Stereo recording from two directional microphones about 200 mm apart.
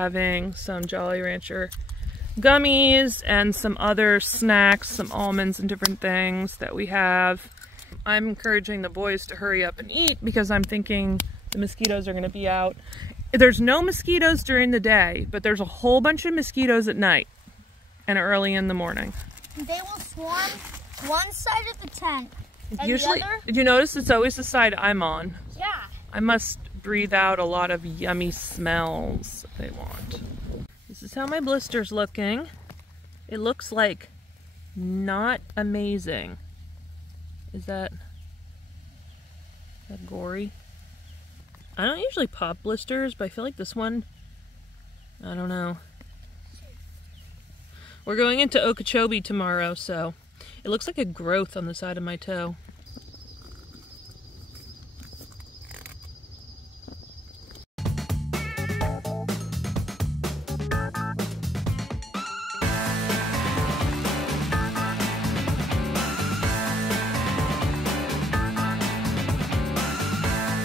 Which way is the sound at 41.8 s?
10° left (ahead or behind).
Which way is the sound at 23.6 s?
10° right (ahead or behind).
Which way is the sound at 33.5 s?
25° left (ahead or behind).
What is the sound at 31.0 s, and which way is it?
Speech, 10° right (ahead or behind).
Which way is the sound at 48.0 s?
5° left (ahead or behind).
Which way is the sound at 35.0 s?
5° left (ahead or behind).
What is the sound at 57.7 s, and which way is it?
Music, centre (ahead or behind).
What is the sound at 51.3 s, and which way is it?
Speech, 5° left (ahead or behind).